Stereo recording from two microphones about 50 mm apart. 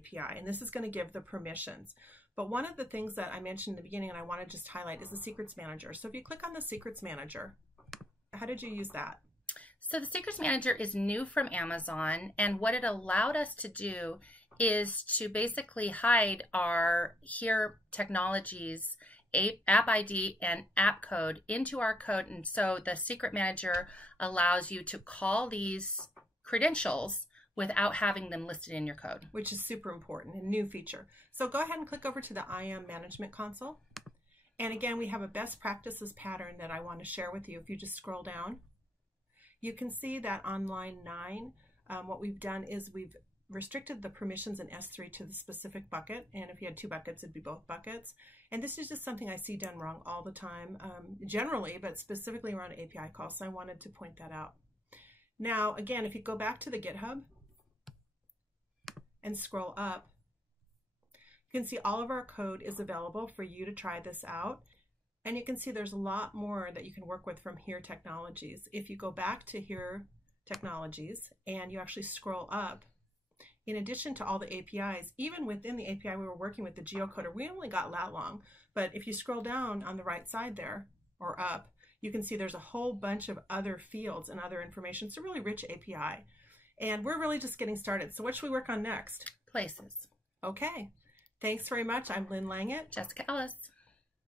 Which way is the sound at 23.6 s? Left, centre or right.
Left.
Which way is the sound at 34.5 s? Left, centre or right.
Right.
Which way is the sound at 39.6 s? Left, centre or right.
Right.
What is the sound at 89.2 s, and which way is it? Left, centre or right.
Speech, left.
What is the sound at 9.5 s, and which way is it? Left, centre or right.
Speech, left.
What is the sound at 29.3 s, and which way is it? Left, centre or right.
A woman's voice, right.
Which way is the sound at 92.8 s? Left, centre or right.
Left.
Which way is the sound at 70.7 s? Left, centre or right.
Right.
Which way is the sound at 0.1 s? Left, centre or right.
Right.